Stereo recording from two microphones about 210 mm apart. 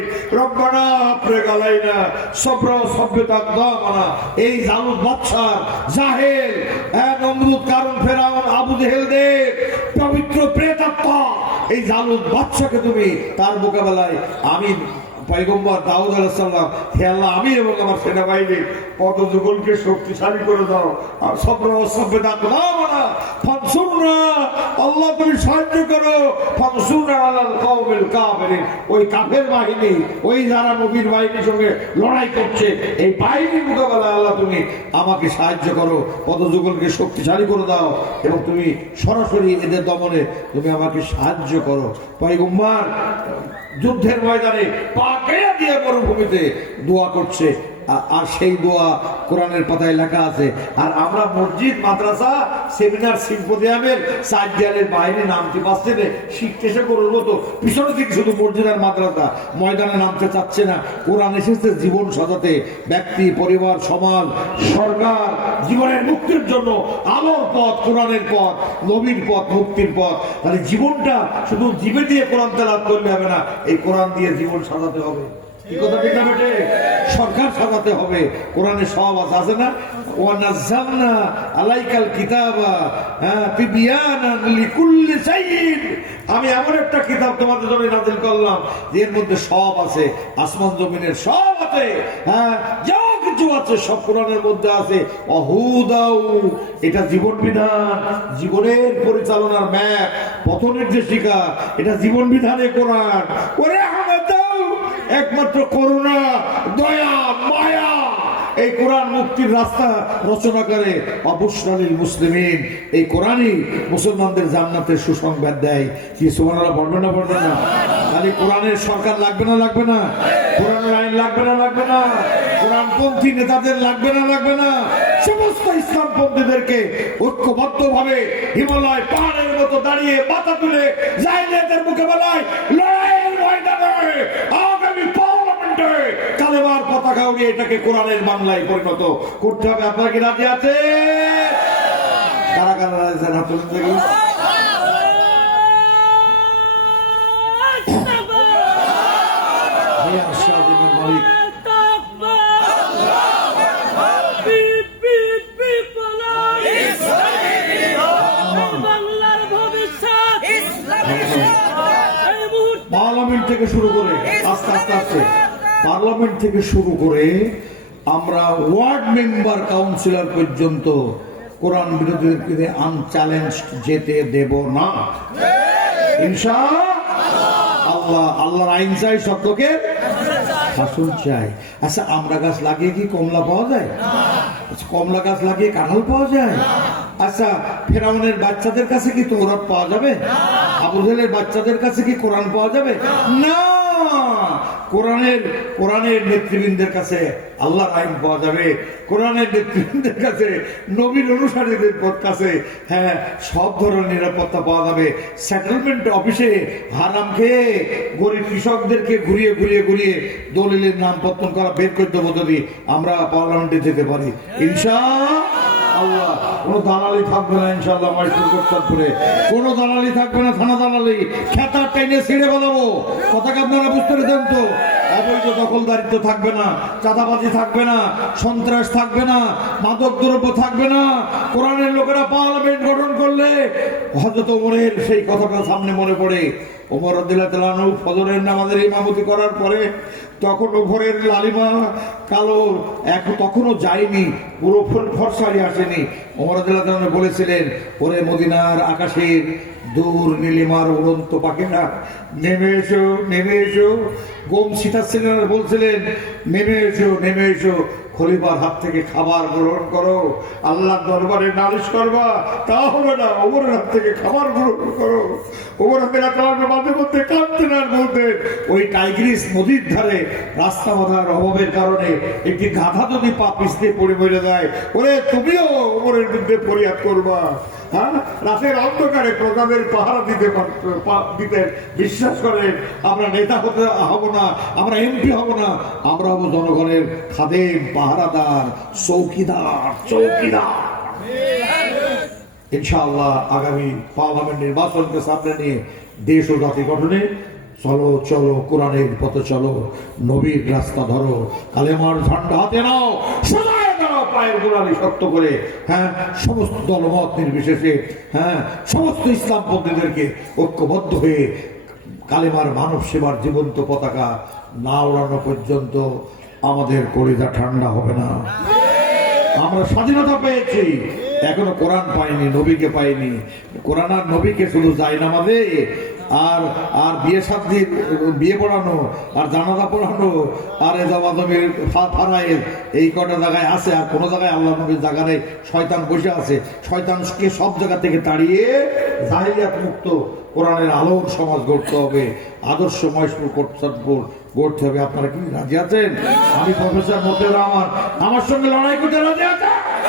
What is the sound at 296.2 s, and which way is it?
A man's voice, 45° left (ahead or behind).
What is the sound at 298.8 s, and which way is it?
A man's voice, 45° left (ahead or behind).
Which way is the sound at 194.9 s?
45° left (ahead or behind).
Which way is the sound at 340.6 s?
45° left (ahead or behind).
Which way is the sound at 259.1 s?
45° left (ahead or behind).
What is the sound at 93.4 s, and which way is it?
A man's voice, 45° left (ahead or behind).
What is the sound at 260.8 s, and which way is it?
A man's voice, 45° left (ahead or behind).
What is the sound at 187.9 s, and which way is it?
A man's voice, 45° left (ahead or behind).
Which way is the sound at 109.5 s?
45° left (ahead or behind).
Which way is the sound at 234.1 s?
45° left (ahead or behind).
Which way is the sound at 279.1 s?
45° left (ahead or behind).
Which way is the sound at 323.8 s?
45° left (ahead or behind).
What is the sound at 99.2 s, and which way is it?
A man's voice, 45° left (ahead or behind).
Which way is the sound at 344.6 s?
45° left (ahead or behind).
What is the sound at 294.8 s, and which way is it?
A man's voice, 45° left (ahead or behind).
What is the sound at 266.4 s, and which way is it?
A man's voice, 45° left (ahead or behind).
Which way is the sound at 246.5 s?
45° left (ahead or behind).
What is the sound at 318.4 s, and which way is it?
Crowd, 45° right (ahead or behind).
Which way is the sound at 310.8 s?
45° left (ahead or behind).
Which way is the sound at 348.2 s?
45° left (ahead or behind).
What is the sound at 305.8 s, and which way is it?
A man's voice, 45° left (ahead or behind).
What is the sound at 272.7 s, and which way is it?
A man's voice, 45° left (ahead or behind).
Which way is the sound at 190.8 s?
45° left (ahead or behind).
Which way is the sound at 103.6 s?
45° left (ahead or behind).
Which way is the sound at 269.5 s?
45° left (ahead or behind).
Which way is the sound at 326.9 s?
45° left (ahead or behind).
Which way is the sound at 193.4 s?
45° left (ahead or behind).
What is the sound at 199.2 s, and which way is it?
A man's voice, 45° left (ahead or behind).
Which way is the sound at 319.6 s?
45° left (ahead or behind).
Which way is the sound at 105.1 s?
45° left (ahead or behind).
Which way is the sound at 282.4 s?
45° left (ahead or behind).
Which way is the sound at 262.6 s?
45° left (ahead or behind).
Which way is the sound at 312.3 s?
45° left (ahead or behind).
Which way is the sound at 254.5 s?
45° left (ahead or behind).